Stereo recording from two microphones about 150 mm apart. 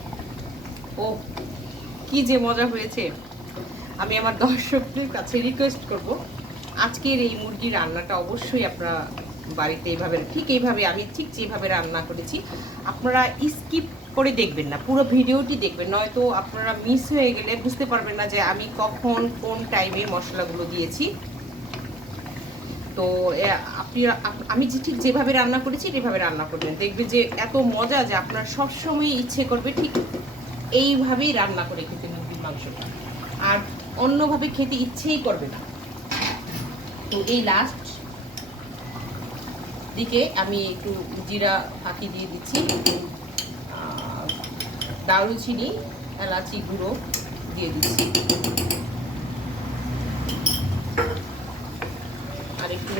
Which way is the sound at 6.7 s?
30° right (ahead or behind).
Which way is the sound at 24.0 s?
25° right (ahead or behind).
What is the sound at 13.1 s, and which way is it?
A woman's voice, 15° right (ahead or behind).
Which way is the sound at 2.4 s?
10° right (ahead or behind).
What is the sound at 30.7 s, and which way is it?
A woman's voice, 30° right (ahead or behind).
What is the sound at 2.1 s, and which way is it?
Speech, 25° right (ahead or behind).